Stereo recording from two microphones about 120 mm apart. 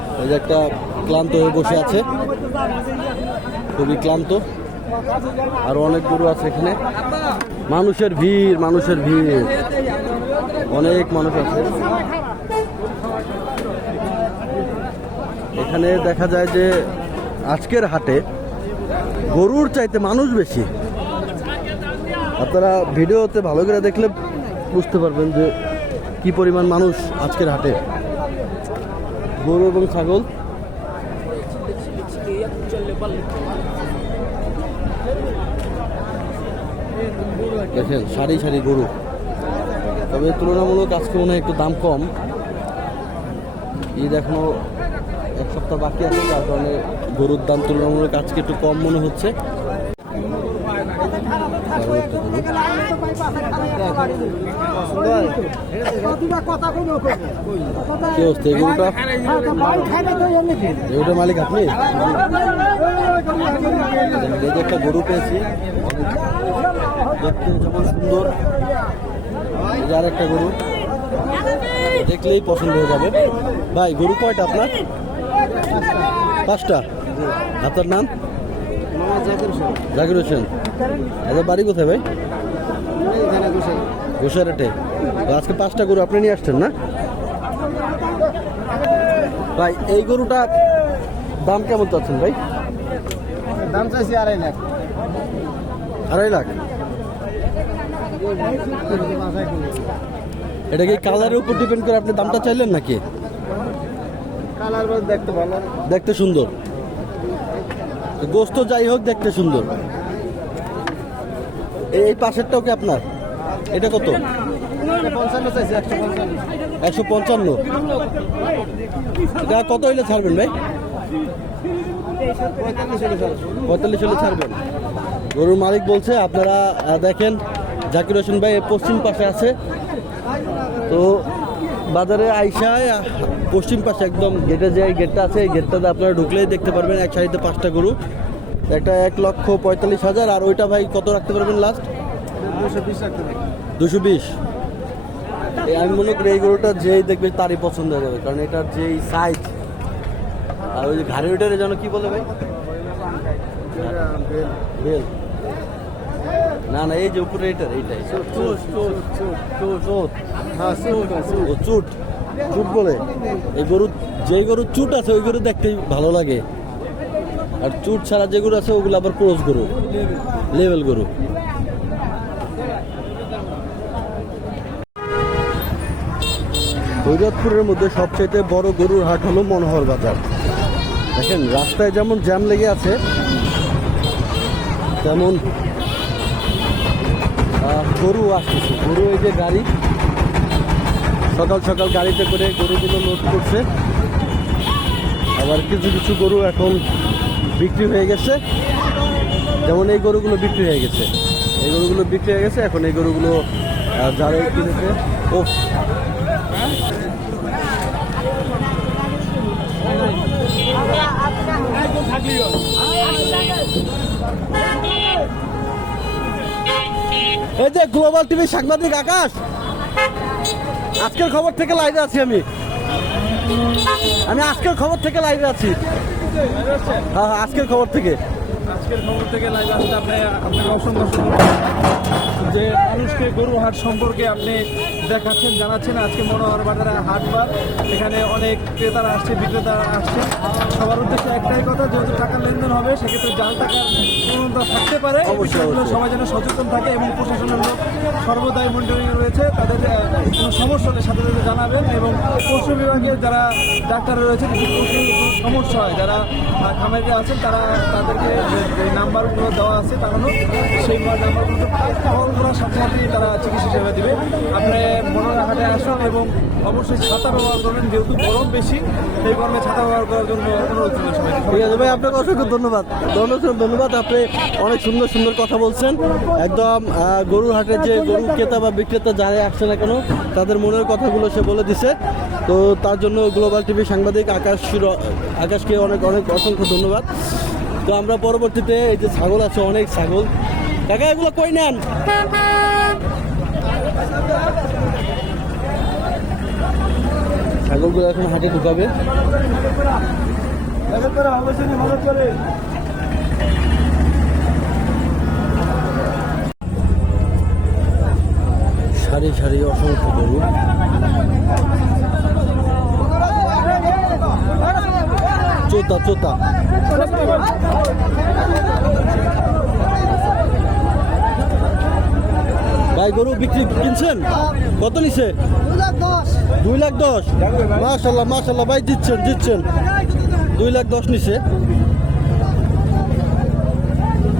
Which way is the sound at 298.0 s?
40° left (ahead or behind).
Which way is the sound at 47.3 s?
50° left (ahead or behind).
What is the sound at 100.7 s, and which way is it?
Speech, 50° left (ahead or behind).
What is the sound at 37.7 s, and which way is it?
Speech, 40° left (ahead or behind).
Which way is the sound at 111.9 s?
20° left (ahead or behind).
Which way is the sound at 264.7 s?
45° left (ahead or behind).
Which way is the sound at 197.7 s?
30° left (ahead or behind).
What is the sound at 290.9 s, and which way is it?
A man's voice, 65° left (ahead or behind).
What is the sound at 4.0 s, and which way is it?
Speech, 50° left (ahead or behind).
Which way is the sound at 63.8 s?
30° left (ahead or behind).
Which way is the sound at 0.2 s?
30° left (ahead or behind).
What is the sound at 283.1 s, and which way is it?
Speech, 70° left (ahead or behind).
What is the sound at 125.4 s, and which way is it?
Speech, 35° left (ahead or behind).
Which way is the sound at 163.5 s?
45° left (ahead or behind).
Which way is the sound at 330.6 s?
60° left (ahead or behind).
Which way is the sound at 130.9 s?
50° left (ahead or behind).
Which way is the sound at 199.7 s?
30° left (ahead or behind).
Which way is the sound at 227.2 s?
20° left (ahead or behind).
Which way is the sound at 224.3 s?
20° left (ahead or behind).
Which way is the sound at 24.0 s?
5° left (ahead or behind).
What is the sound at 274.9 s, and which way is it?
Speech, 45° left (ahead or behind).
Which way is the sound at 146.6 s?
25° left (ahead or behind).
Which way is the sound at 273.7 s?
35° left (ahead or behind).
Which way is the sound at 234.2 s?
40° left (ahead or behind).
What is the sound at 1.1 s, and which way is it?
Speech, 45° left (ahead or behind).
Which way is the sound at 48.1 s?
60° left (ahead or behind).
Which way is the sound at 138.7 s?
20° left (ahead or behind).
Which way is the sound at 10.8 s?
20° left (ahead or behind).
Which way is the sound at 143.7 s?
40° left (ahead or behind).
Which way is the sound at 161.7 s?
35° left (ahead or behind).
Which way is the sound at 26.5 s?
35° left (ahead or behind).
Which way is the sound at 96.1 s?
25° left (ahead or behind).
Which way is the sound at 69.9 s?
25° left (ahead or behind).